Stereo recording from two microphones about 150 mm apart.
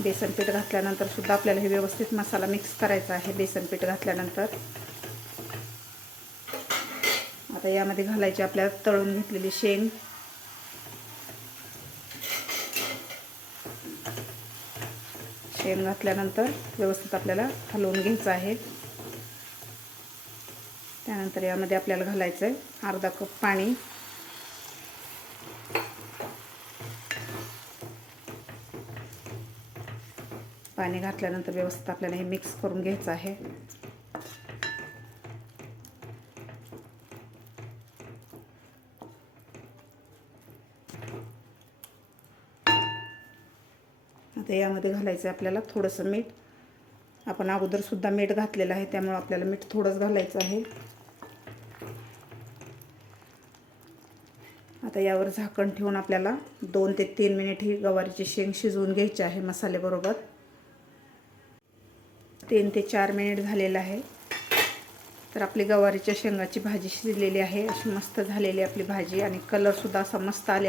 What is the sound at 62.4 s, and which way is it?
Speech, 5° left (ahead or behind).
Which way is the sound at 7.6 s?
20° right (ahead or behind).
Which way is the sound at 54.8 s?
10° right (ahead or behind).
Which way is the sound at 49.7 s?
30° left (ahead or behind).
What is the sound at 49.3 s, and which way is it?
Speech, 20° left (ahead or behind).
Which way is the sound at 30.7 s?
Centre (ahead or behind).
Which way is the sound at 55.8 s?
15° left (ahead or behind).